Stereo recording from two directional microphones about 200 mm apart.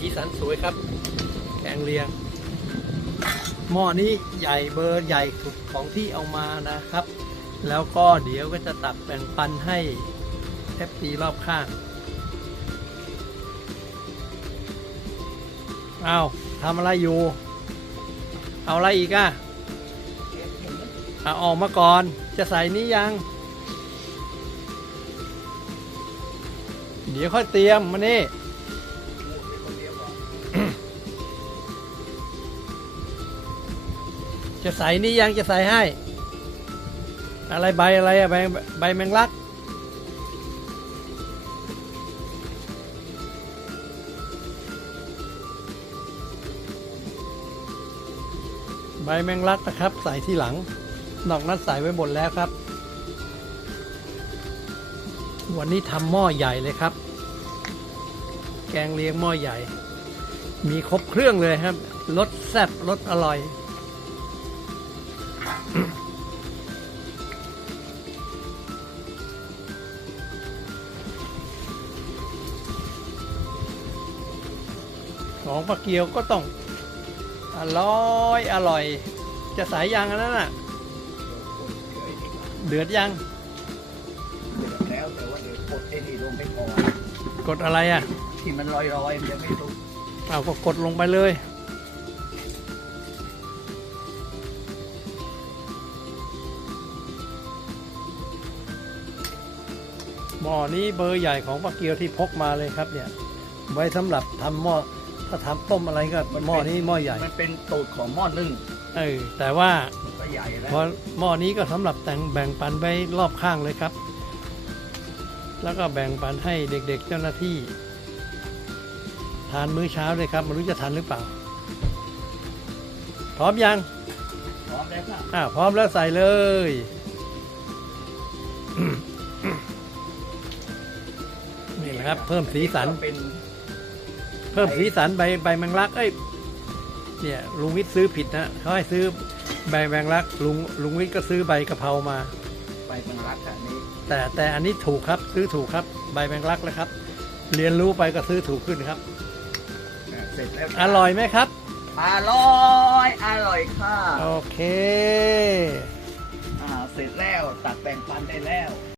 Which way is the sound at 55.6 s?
5° right (ahead or behind).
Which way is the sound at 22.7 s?
10° right (ahead or behind).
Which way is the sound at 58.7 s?
5° right (ahead or behind).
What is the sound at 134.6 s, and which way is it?
Speech, 5° left (ahead or behind).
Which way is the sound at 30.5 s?
Centre (ahead or behind).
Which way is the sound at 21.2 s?
5° right (ahead or behind).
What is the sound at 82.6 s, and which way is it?
Speech, centre (ahead or behind).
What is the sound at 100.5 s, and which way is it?
Speech, centre (ahead or behind).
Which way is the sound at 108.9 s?
Centre (ahead or behind).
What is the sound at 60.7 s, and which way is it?
Speech, 10° right (ahead or behind).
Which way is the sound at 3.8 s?
15° right (ahead or behind).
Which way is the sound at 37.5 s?
5° right (ahead or behind).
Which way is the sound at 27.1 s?
Centre (ahead or behind).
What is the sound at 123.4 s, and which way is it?
Speech, centre (ahead or behind).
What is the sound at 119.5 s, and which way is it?
Speech, centre (ahead or behind).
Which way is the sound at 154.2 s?
10° left (ahead or behind).